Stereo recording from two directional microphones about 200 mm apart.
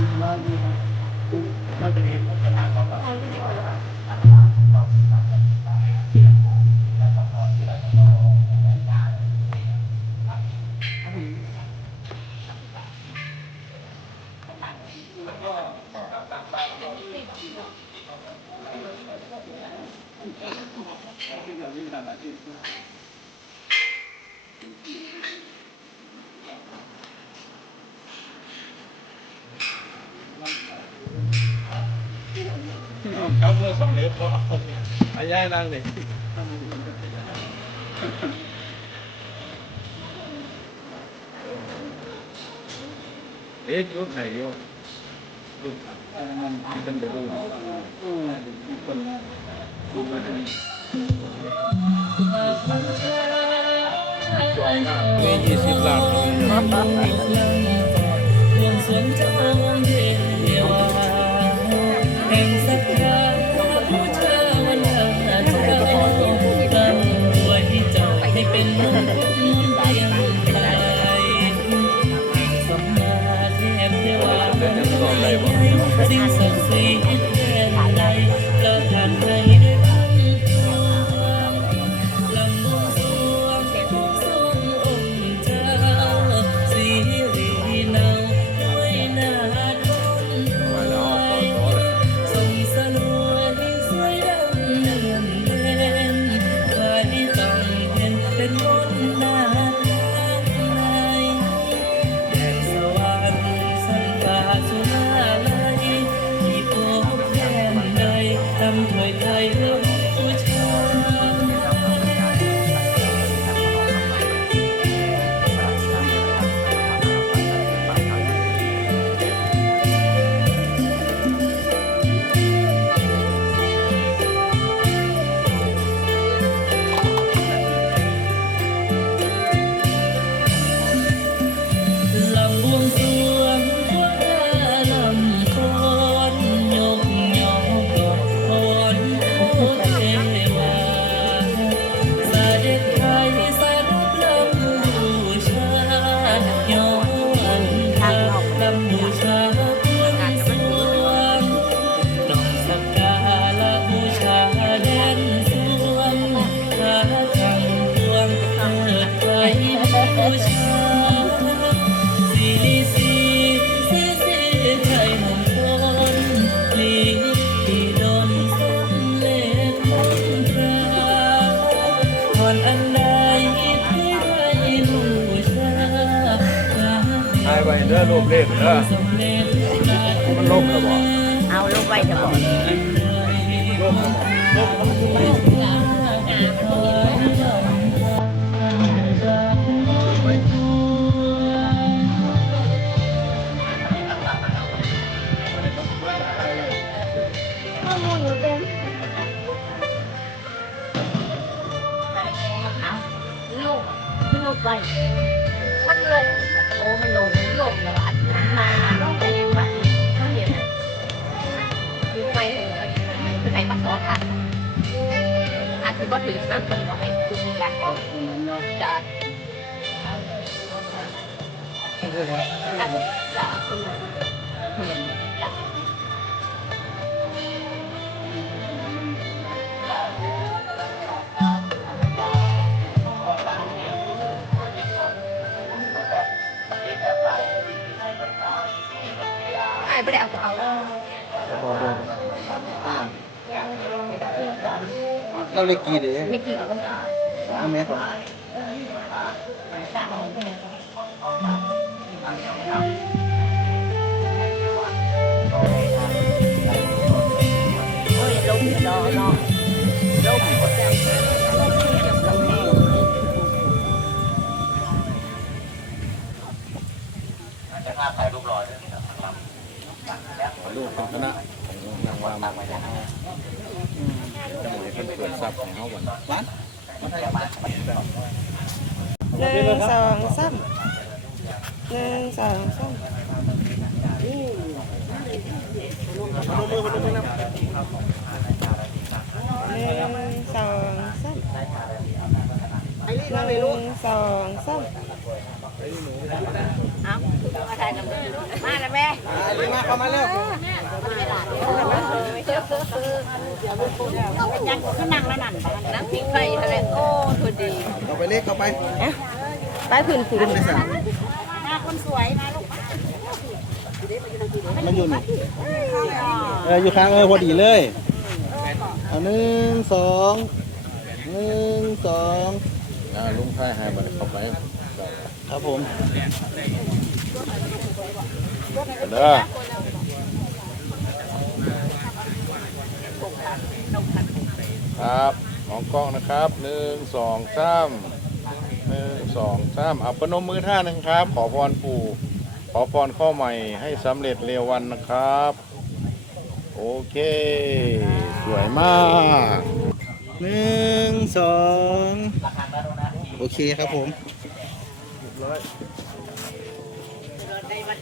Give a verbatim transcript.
Kamu sampai apa? Ayah nang deh. Eh, tu saya, tu kita dulu. Ini sebelah.สิ่งศักดิ์สิทธิ์แค่ไหนเราผ่านไปด้วยความลำบากทุกส่วนองค์เจ้าสีรีเนาด้วยหน้าคนรวยทรงสลวยสวยดำเนินเด่นใครต้องเห็นเป็นมนต์หน้าในแดดสว่างสันตาสุราทำถอยไทยลูกผู้ชลำบวงสรวงลำฟ้อนยกย่อไปเด้อรูปเล่นเด้อมันลบแล้วบ่เอาลบไว้เถอะบ่ลบลบข้อมูลอยู่เต็ม ลงลงไปมันลงโอ้มันลงลงแล้วอัดมาต้องไปวัดเท่านี้นะดูไปเลยคือไหนมาสอนอัดอัดคือก็ถือนั่งเป็นของไอ้คุณกันจะอัดจะคุณเห็นไม่ได้เอาเอาเราเล็กกี่เด้เล็กกี่ก็เอาไหมโอ้ยลงรอรอลงหมดแล้วจะภาพถ่ายรูปรอด้วยลูกของคณะนางวามมาอย่างนี้จะเหมือนเป็นเปิดซับของเขาวันวันหนึ่งสองสามหนึ่งสองสามหนึ่งสองสามหนึ่งสองสามเอามาถ่ายกับมือมาแล้วแม่มาเข้ามาเร็วเอาไปยันก็นั่งแล้วนั่นนั่งพิงไข่ทะเลโอ้พอดีเอาไปเล็กเอาไปไปพื้นพื้นมาคนสวยมาลูกมันอยู่นี่เอออยู่ข้างเออพอดีเลยเอาหนึ่งสองหนึ่งสองอ่าลุงไทยหายบัตรเข้าไปครับผมเด้อครับมองกล้องนะครับหนึ่งสองสามหนึ่งสองสามเอาพนมมือท่าหนึ่งครับขอพรปู่ขอพรข้อใหม่ให้สำเร็จเร็ววันนะครับโอเคสวยมากหนึ่งสองโอเคครับผม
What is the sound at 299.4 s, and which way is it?
Chatter, 30° left (ahead or behind).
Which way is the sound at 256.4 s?
40° right (ahead or behind).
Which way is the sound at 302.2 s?
Centre (ahead or behind).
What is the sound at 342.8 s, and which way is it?
Speech, centre (ahead or behind).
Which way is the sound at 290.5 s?
40° left (ahead or behind).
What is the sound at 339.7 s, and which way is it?
Speech, centre (ahead or behind).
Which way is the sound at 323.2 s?
20° right (ahead or behind).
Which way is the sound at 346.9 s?
5° left (ahead or behind).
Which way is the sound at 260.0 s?
40° right (ahead or behind).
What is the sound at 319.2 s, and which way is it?
Speech, 25° left (ahead or behind).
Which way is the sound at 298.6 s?
Centre (ahead or behind).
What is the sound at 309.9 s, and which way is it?
Speech, 25° left (ahead or behind).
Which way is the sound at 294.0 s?
30° left (ahead or behind).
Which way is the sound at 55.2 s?
40° right (ahead or behind).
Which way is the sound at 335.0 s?
Centre (ahead or behind).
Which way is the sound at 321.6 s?
25° left (ahead or behind).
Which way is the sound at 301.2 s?
20° left (ahead or behind).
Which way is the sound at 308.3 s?
45° left (ahead or behind).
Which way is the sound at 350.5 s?
55° left (ahead or behind).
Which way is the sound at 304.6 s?
10° left (ahead or behind).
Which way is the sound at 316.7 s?
35° left (ahead or behind).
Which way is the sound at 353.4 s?
50° left (ahead or behind).